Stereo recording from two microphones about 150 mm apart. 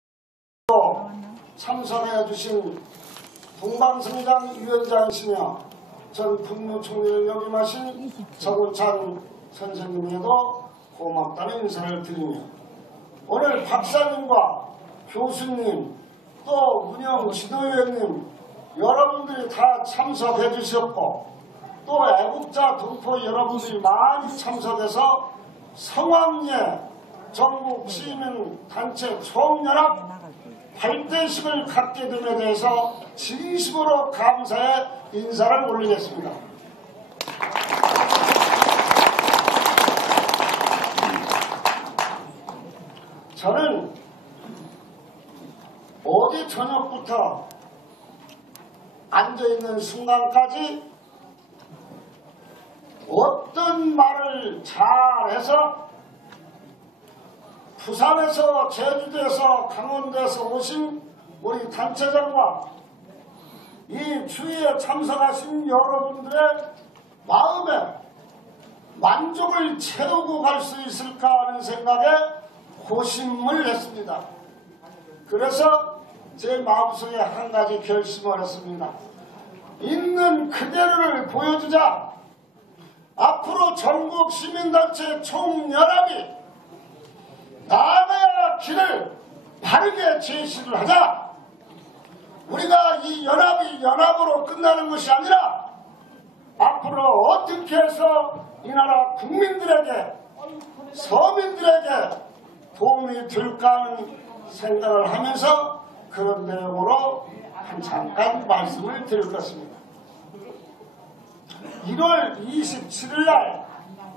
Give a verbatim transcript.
참석해 주신 동방성장 위원장이시며 전 국무총리를 역임하신 정우찬 선생님에도 고맙다는 인사를 드리며 오늘 박사님과 교수님 또 운영 지도위원님 여러분들이 다 참석해 주셨고 또 애국자 동포 여러분들이 많이 참석해서 성황리에 전국 시민단체 총연합 발대식을 갖게 됨에 대해서 진심으로 감사의 인사를 올리겠습니다. 저는 어제 저녁부터 앉아있는 순간까지 어떤 말을 잘해서 부산에서 제주도에서 강원도에서 오신 우리 단체장과 이 추위에 참석하신 여러분들의 마음에 만족을 채우고 갈 수 있을까 하는 생각에 고심을 했습니다. 그래서 제 마음속에 한 가지 결심을 했습니다. 있는 그대로를 보여주자. 앞으로 전국 시민단체 총연합이 나아가야 할 길을 바르게 제시를 하자. 우리가 이 연합이 연합으로 끝나는 것이 아니라 앞으로 어떻게 해서 이 나라 국민들에게 서민들에게 도움이 될까 하는 생각을 하면서 그런 내용으로 한 잠깐 말씀을 드릴 것입니다. 일월 이십칠일 날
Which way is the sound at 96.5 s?
Centre (ahead or behind).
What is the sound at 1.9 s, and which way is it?
A man's voice, centre (ahead or behind).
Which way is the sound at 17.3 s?
Centre (ahead or behind).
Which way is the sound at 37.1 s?
Centre (ahead or behind).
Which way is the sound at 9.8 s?
Centre (ahead or behind).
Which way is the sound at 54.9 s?
Centre (ahead or behind).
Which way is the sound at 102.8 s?
45° left (ahead or behind).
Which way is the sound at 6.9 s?
55° left (ahead or behind).